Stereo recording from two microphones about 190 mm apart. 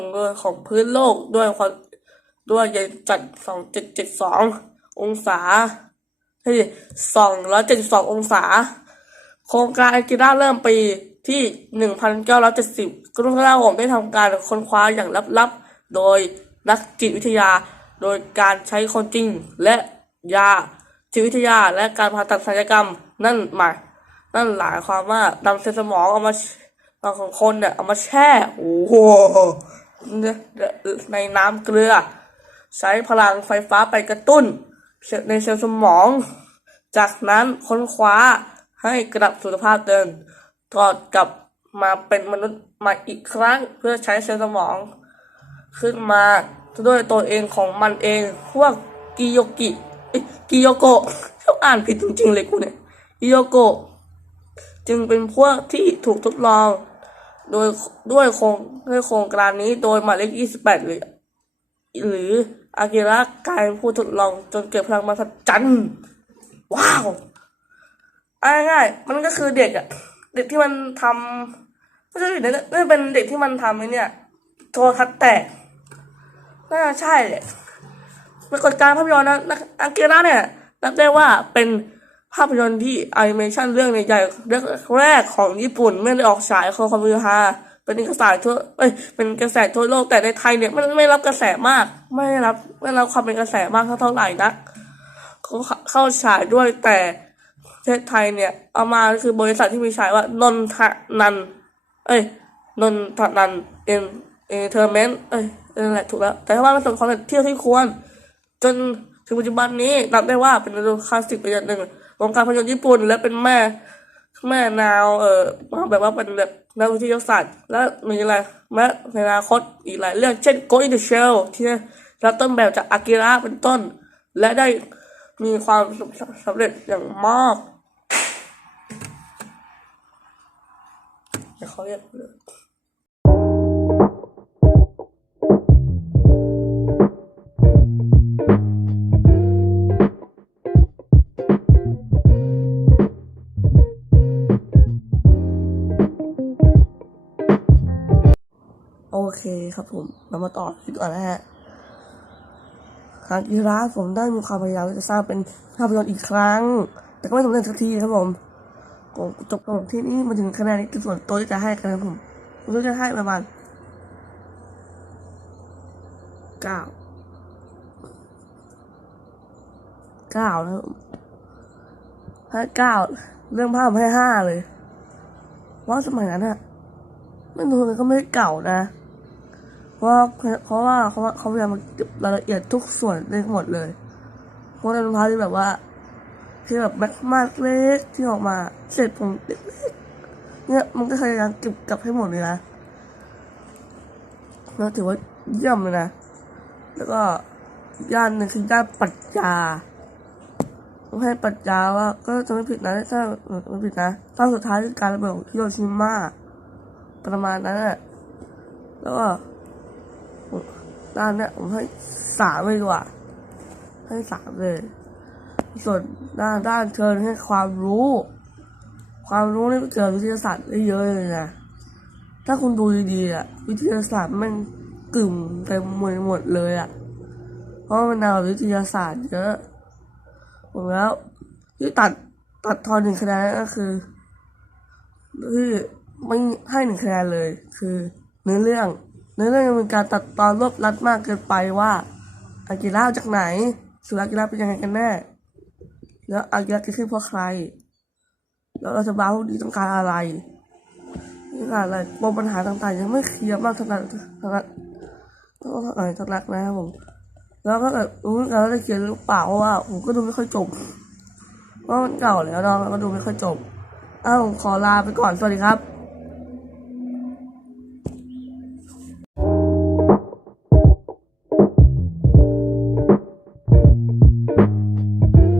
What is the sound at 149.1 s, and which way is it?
Speech, 10° left (ahead or behind).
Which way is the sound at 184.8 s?
15° left (ahead or behind).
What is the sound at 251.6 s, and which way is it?
A woman's voice, 10° left (ahead or behind).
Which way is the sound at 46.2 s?
5° right (ahead or behind).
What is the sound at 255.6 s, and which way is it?
Speech, 10° left (ahead or behind).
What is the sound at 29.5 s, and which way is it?
Speech, 15° left (ahead or behind).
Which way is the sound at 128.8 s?
55° right (ahead or behind).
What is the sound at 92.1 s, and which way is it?
A woman's voice, centre (ahead or behind).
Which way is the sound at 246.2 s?
5° left (ahead or behind).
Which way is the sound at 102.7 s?
5° left (ahead or behind).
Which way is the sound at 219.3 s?
10° left (ahead or behind).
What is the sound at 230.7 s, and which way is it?
A woman's voice, 10° left (ahead or behind).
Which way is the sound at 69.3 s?
5° left (ahead or behind).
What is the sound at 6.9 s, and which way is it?
A woman's voice, 10° left (ahead or behind).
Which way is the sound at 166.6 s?
5° left (ahead or behind).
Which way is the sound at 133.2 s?
Centre (ahead or behind).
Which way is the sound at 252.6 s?
10° left (ahead or behind).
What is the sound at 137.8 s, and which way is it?
Music, centre (ahead or behind).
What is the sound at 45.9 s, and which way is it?
Music, 5° left (ahead or behind).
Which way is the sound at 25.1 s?
5° right (ahead or behind).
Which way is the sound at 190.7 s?
10° left (ahead or behind).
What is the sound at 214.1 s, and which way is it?
A woman's voice, 10° left (ahead or behind).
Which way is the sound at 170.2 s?
10° left (ahead or behind).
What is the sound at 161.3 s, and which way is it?
Speech, 5° left (ahead or behind).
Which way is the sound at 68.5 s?
10° left (ahead or behind).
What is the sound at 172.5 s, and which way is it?
Speech, 10° left (ahead or behind).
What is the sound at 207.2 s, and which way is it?
A woman's voice, 10° left (ahead or behind).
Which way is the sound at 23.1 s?
Centre (ahead or behind).